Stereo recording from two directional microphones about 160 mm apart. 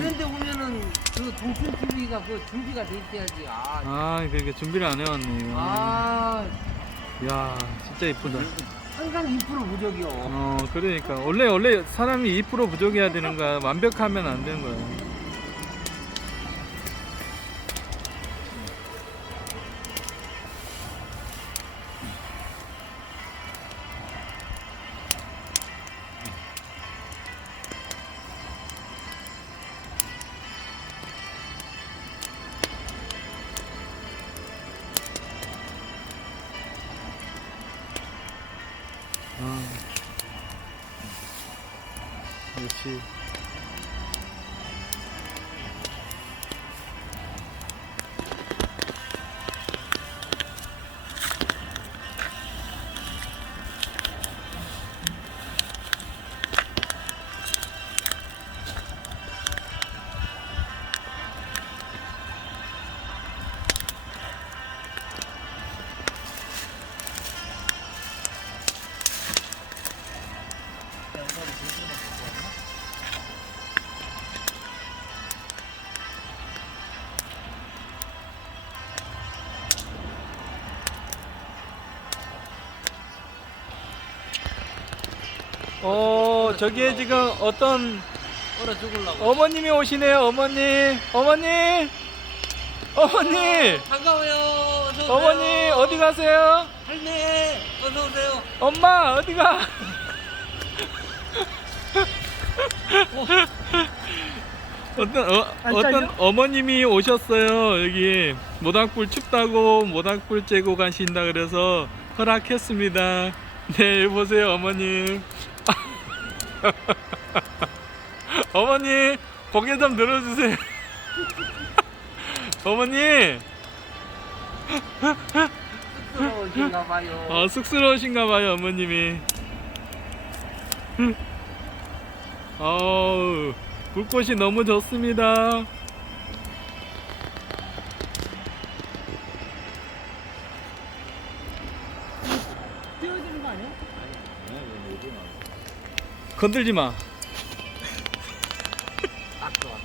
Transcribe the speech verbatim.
그런데 오면은 그 동춘 티비가 그 준비가 돼 있어야지. 아, 아 그러니까 준비를 안 해왔네 이거. 아, 야 진짜 이쁘다. 항상 이 퍼센트 부족이요. 어 그러니까 원래 원래 사람이 이 퍼센트 부족해야 되는 거야. 완벽하면 안 되는 거야. 아, 역시 어 저기에 지금 어떤 얼어 죽으려고 어머님이 오시네요. 어머님 어머님 어머님 어, 반가워요. 어서 어머님 어디 가세요? 할매 어서 오세요. 엄마 어디가? 어떤 어, 어떤 어머님이 오셨어요. 여기 모닥불 춥다고 모닥불 쬐고 가신다 그래서 허락했습니다. 네 보세요 어머님. 어머니 고개 좀 들어주세요. 어머니 쑥스러우신가봐요. 어, 쑥스러우신가봐요 어머님이. 어우 불꽃이 너무 좋습니다. 띄워지는 거 아니야? 건들지 마.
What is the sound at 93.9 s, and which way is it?
Speech, 90° left.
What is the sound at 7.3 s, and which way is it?
Speech, 5° left (ahead or behind).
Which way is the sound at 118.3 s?
10° left (ahead or behind).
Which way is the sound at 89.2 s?
5° left (ahead or behind).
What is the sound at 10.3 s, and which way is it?
Speech, centre (ahead or behind).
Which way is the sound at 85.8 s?
5° left (ahead or behind).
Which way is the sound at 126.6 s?
10° left (ahead or behind).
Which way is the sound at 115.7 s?
10° left (ahead or behind).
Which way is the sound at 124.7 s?
15° left (ahead or behind).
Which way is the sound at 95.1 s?
5° left (ahead or behind).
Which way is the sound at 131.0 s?
10° left (ahead or behind).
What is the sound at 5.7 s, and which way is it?
Livestock, 25° right (ahead or behind).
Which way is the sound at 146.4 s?
Centre (ahead or behind).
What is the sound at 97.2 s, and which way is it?
A man's voice, 50° left (ahead or behind).